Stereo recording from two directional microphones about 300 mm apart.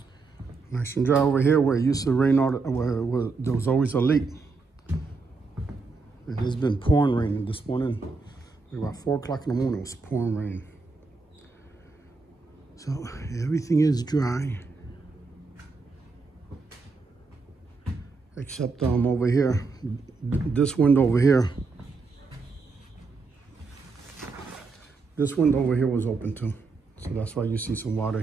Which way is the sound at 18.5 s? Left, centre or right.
Centre.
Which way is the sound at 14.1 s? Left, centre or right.
Centre.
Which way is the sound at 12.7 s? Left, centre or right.
Centre.